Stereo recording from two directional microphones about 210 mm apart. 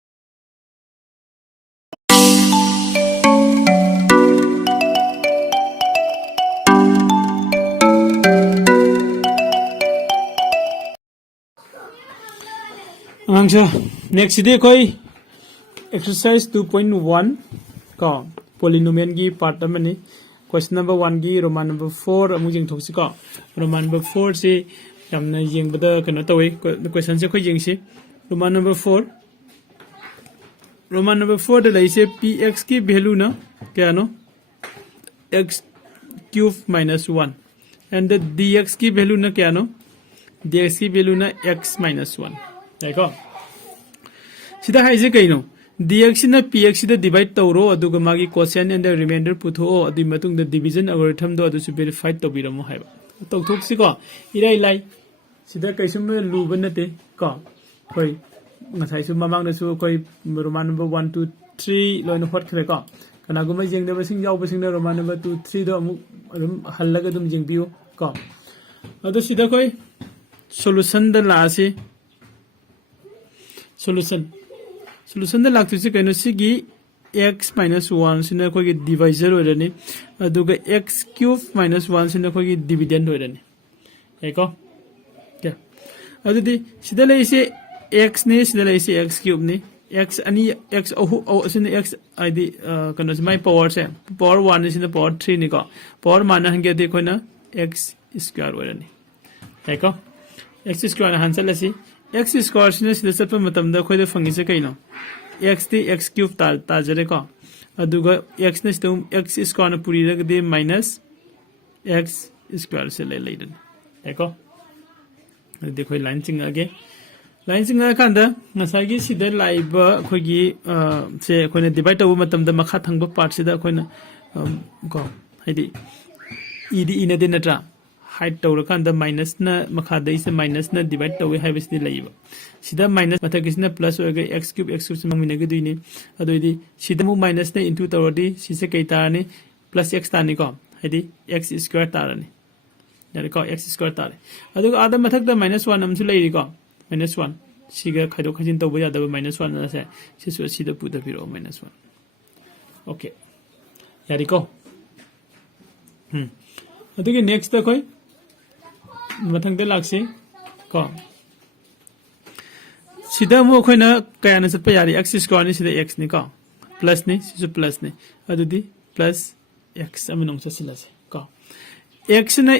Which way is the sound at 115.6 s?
45° left (ahead or behind).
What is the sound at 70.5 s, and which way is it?
Speech, 50° left (ahead or behind).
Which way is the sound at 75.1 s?
45° left (ahead or behind).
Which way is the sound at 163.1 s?
45° left (ahead or behind).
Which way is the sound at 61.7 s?
25° left (ahead or behind).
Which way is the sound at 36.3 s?
50° left (ahead or behind).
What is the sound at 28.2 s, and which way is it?
Speech, 40° left (ahead or behind).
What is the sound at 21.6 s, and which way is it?
Speech, 15° left (ahead or behind).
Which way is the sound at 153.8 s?
35° left (ahead or behind).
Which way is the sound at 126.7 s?
45° left (ahead or behind).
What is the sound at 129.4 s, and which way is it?
A man's voice, 45° left (ahead or behind).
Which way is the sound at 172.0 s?
45° left (ahead or behind).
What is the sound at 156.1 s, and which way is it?
Speech, 35° left (ahead or behind).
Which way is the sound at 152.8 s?
35° left (ahead or behind).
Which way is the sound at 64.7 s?
15° left (ahead or behind).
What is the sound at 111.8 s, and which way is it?
Speech, 55° left (ahead or behind).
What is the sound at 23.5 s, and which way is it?
Speech, 35° left (ahead or behind).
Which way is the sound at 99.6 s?
35° left (ahead or behind).